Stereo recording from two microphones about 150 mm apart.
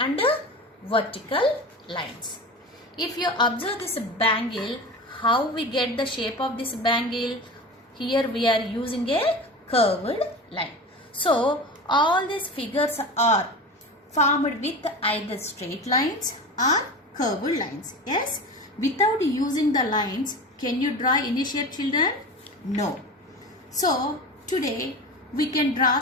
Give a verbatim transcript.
and vertical lines. If you observe this bangle, how we get the shape of this bangle? Here we are using a curved line. So all these figures are formed with either straight lines or curved lines. Yes, without using the lines, can you draw any shape, children? No. So today we can draw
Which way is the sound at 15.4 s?
20° left (ahead or behind).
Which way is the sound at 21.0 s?
25° left (ahead or behind).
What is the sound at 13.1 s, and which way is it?
A woman's voice, 45° left (ahead or behind).